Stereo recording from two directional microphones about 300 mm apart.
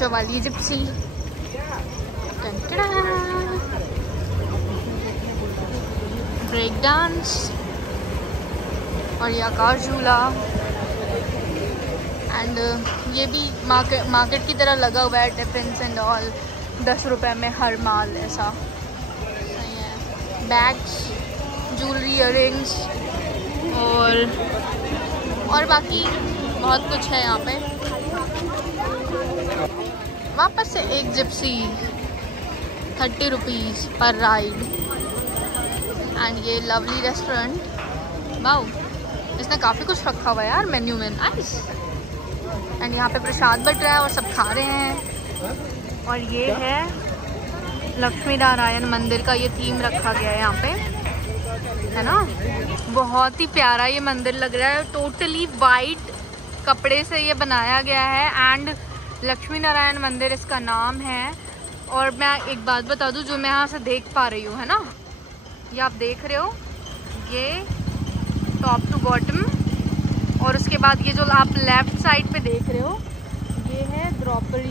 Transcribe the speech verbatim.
वाली Gypsy break dance और ये आकार झूला एंड ये भी मार्केट मार्केट की तरह लगा हुआ है। टिफिन्स एंड ऑल दस रुपए में हर माल ऐसा सही है। बैग्स, ज्वेलरी, इयररिंग्स और और बाकी बहुत कुछ है यहाँ पे। वापस से एक जिप्सी थर्टी रुपीज़ पर राइड एंड ये लवली रेस्टोरेंट। वाओ, इसने काफ़ी कुछ रखा हुआ है यार मेन्यू में, नाइस। एंड यहाँ पे प्रसाद बट रहा है और सब खा रहे हैं। और ये है लक्ष्मी नारायण मंदिर का ये थीम रखा गया है यहाँ पे, है ना। बहुत ही प्यारा ये मंदिर लग रहा है। टोटली वाइट कपड़े से ये बनाया गया है एंड लक्ष्मी नारायण मंदिर इसका नाम है। और मैं एक बात बता दूं जो मैं यहाँ से देख पा रही हूँ, है ना, ये आप देख रहे हो, ये टॉप टू बॉटम। और उसके बाद ये जो आप लेफ्ट साइड पे देख रहे हो ये है द्रौपदी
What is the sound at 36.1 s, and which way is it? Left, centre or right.
A woman's voice, centre.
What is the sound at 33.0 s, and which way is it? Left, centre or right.
A woman's voice, centre.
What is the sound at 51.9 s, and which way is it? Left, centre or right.
Speech, centre.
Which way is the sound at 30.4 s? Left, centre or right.
Centre.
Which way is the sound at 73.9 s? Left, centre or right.
Left.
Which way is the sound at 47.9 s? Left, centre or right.
Centre.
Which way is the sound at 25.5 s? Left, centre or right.
Centre.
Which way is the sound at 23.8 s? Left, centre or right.
Left.